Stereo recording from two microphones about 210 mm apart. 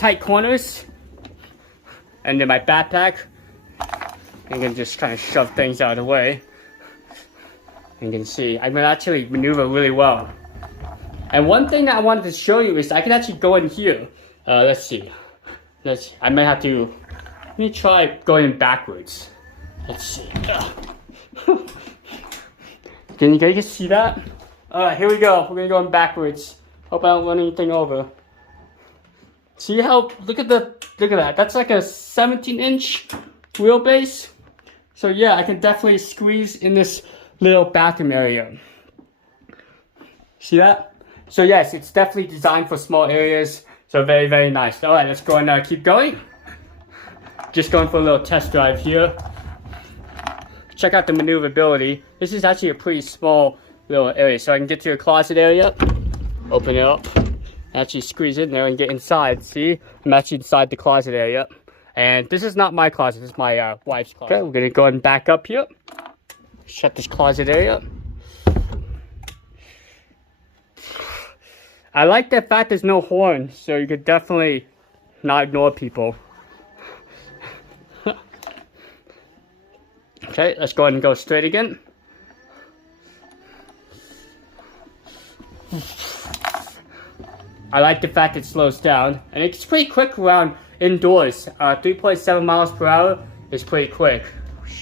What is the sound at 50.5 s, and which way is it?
Speech, 25° left (ahead or behind).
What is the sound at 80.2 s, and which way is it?
Speech, 20° left (ahead or behind).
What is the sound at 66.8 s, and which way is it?
Speech, 30° left (ahead or behind).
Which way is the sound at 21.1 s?
30° left (ahead or behind).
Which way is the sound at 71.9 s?
15° left (ahead or behind).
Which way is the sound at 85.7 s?
25° left (ahead or behind).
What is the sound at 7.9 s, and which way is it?
Speech, 15° left (ahead or behind).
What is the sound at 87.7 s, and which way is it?
Speech, 20° left (ahead or behind).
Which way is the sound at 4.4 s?
15° left (ahead or behind).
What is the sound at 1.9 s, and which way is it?
Speech, 15° left (ahead or behind).